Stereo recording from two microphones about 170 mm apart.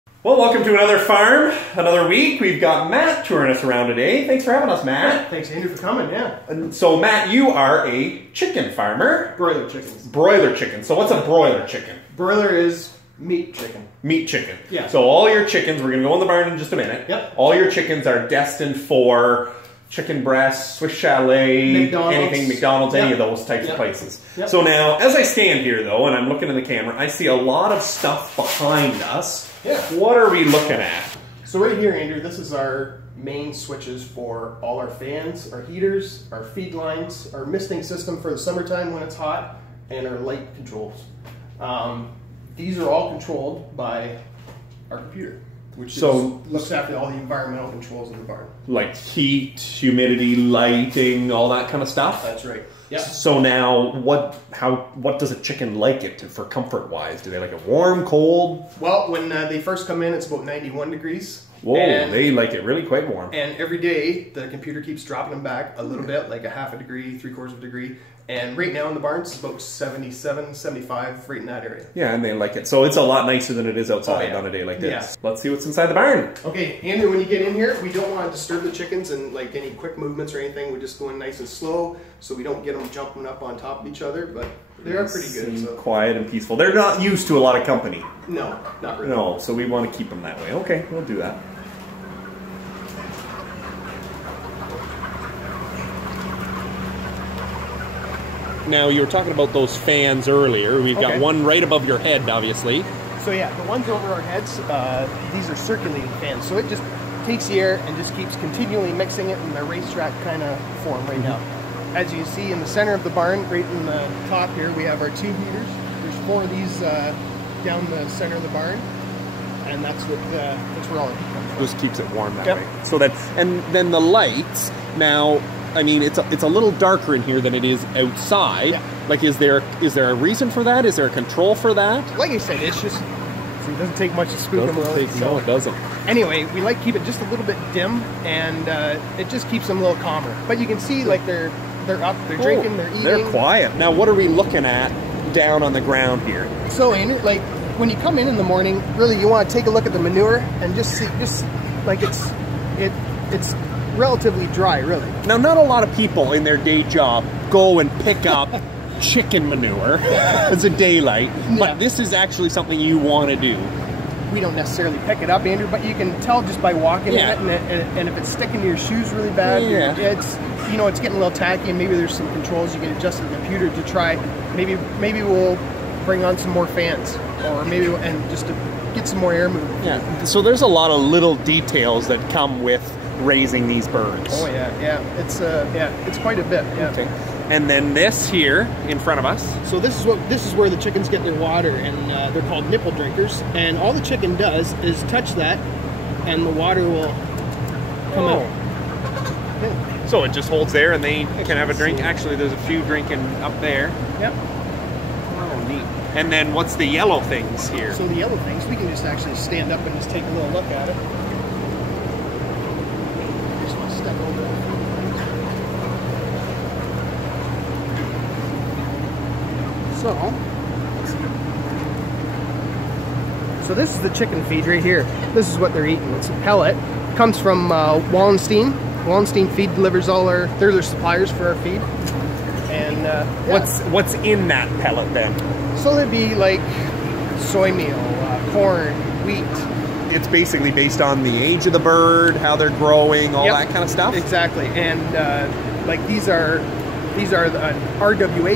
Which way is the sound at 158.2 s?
25° right (ahead or behind).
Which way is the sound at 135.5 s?
30° right (ahead or behind).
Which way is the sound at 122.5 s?
Centre (ahead or behind).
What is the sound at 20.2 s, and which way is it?
Speech, 10° right (ahead or behind).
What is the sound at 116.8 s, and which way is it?
Speech, 60° right (ahead or behind).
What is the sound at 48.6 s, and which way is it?
Speech, 25° right (ahead or behind).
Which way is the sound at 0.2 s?
10° right (ahead or behind).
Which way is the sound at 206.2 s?
5° right (ahead or behind).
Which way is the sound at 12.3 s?
20° left (ahead or behind).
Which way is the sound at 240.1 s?
20° right (ahead or behind).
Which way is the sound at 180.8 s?
25° right (ahead or behind).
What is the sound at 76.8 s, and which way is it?
Speech, 5° left (ahead or behind).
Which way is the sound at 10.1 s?
10° right (ahead or behind).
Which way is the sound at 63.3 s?
Centre (ahead or behind).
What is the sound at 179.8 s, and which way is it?
Speech, 25° right (ahead or behind).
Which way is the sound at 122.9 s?
20° right (ahead or behind).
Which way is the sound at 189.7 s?
40° right (ahead or behind).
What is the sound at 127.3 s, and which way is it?
Speech, 30° right (ahead or behind).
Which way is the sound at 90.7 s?
10° right (ahead or behind).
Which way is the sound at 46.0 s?
20° right (ahead or behind).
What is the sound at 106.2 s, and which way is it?
Speech, 5° right (ahead or behind).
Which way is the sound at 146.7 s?
35° right (ahead or behind).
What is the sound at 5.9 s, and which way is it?
Speech, 20° left (ahead or behind).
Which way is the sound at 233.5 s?
20° right (ahead or behind).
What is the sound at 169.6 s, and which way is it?
Speech, 25° right (ahead or behind).